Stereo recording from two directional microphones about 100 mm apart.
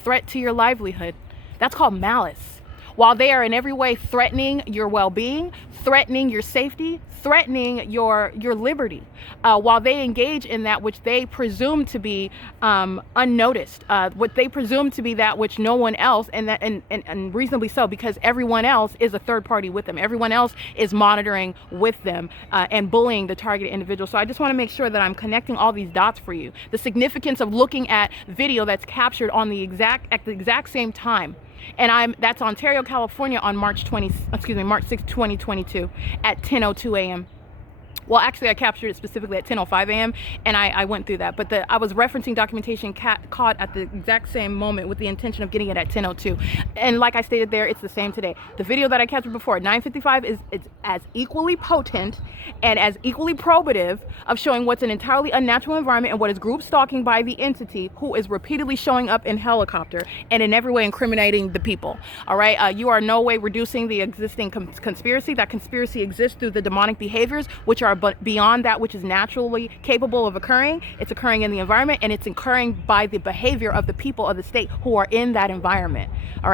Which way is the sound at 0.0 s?
15° left (ahead or behind).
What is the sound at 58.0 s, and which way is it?
Speech, 15° left (ahead or behind).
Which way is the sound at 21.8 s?
25° left (ahead or behind).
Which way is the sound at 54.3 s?
10° left (ahead or behind).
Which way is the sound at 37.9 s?
20° left (ahead or behind).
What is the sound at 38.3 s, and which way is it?
Speech, 20° left (ahead or behind).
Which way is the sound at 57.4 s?
30° left (ahead or behind).